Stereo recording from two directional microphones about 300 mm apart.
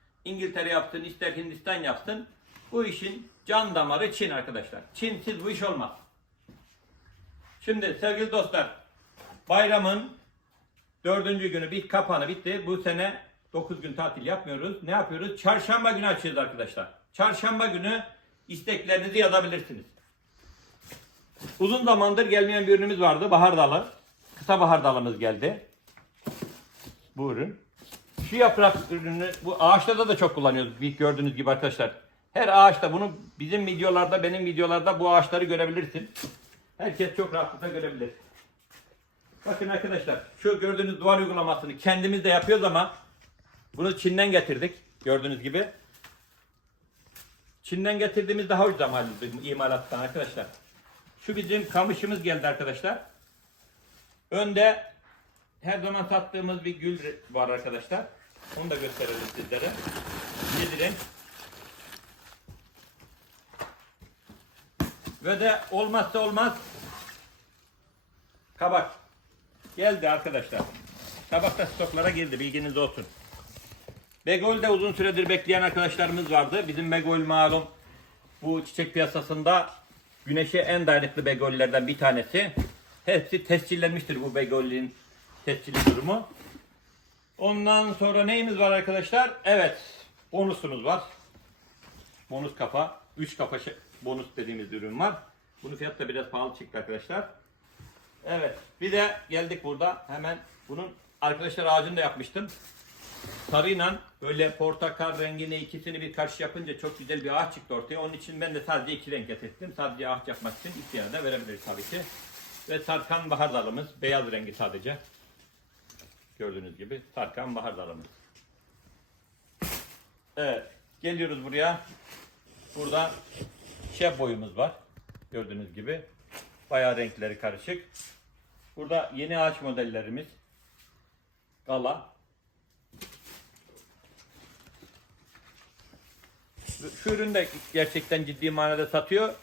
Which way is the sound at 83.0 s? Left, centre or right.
Left.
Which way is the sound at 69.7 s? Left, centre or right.
Centre.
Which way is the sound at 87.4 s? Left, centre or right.
Left.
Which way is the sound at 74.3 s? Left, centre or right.
Left.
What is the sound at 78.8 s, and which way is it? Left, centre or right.
A man's voice, left.